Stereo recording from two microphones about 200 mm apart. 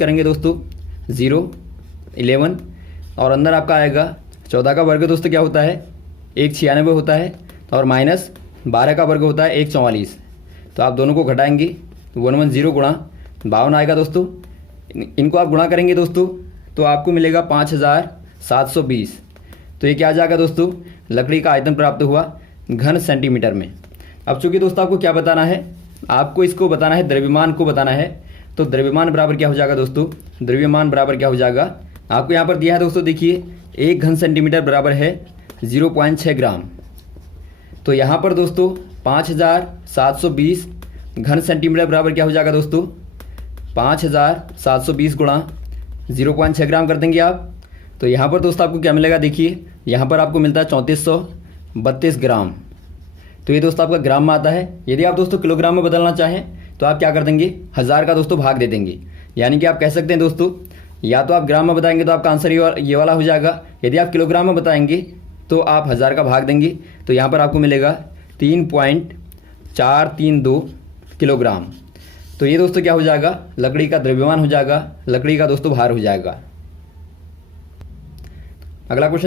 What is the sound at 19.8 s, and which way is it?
A man's voice, 45° left (ahead or behind).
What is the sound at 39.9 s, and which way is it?
Speech, 45° left (ahead or behind).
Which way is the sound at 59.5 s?
45° left (ahead or behind).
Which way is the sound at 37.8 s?
45° left (ahead or behind).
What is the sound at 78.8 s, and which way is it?
A man's voice, 45° left (ahead or behind).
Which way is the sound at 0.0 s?
45° left (ahead or behind).